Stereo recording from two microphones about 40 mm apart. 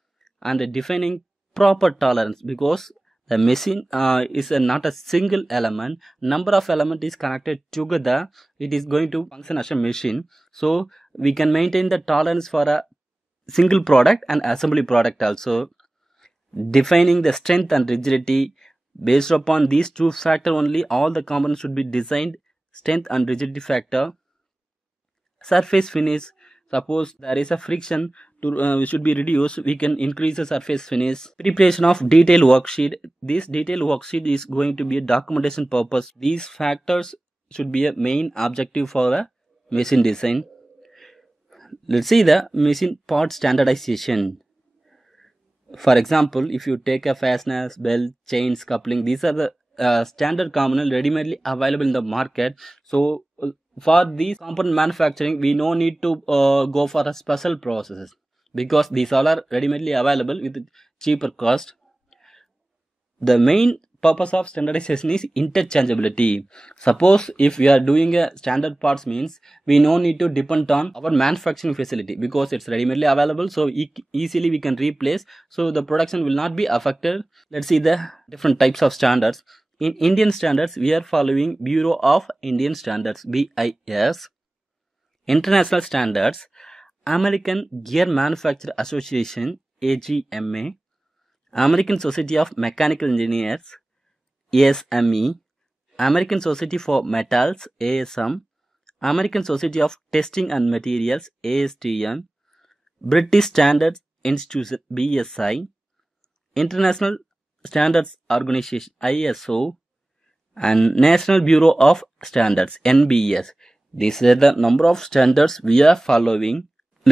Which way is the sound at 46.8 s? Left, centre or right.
Centre.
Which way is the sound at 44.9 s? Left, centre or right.
Centre.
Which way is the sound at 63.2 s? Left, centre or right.
Centre.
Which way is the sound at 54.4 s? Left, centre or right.
Centre.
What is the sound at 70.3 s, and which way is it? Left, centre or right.
Speech, centre.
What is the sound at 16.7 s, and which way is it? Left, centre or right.
Speech, centre.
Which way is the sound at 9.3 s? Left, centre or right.
Centre.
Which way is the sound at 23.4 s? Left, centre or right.
Centre.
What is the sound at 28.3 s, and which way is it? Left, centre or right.
Speech, left.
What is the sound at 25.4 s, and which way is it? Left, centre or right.
Speech, centre.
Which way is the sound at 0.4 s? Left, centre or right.
Centre.